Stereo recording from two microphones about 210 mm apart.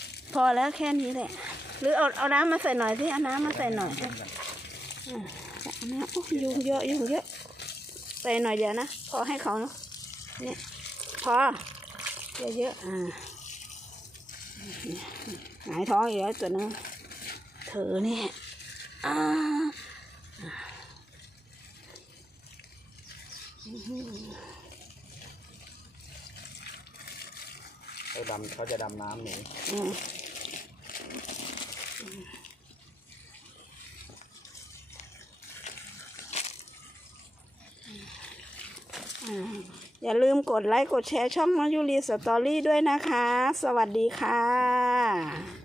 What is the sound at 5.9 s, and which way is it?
Speech, centre (ahead or behind).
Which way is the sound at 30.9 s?
40° left (ahead or behind).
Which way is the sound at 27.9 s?
50° left (ahead or behind).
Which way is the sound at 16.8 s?
45° left (ahead or behind).